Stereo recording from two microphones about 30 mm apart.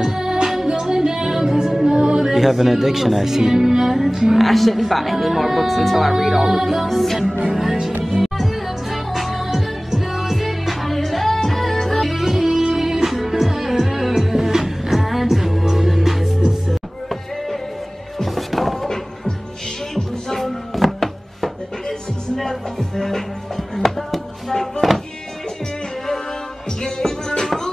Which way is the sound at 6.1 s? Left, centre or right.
Centre.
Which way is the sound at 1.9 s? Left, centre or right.
Right.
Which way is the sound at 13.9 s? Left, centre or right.
Centre.